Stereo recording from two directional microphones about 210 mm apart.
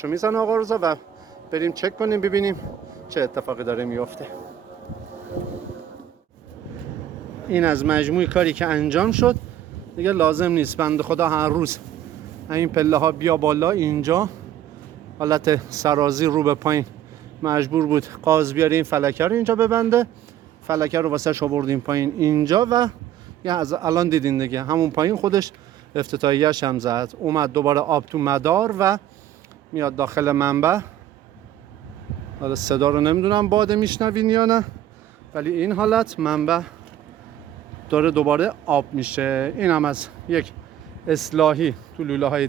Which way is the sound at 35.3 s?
10° right (ahead or behind).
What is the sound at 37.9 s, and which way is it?
A man's voice, 5° right (ahead or behind).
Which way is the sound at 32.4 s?
15° right (ahead or behind).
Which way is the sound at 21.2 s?
15° right (ahead or behind).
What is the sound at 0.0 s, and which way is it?
Speech, 15° right (ahead or behind).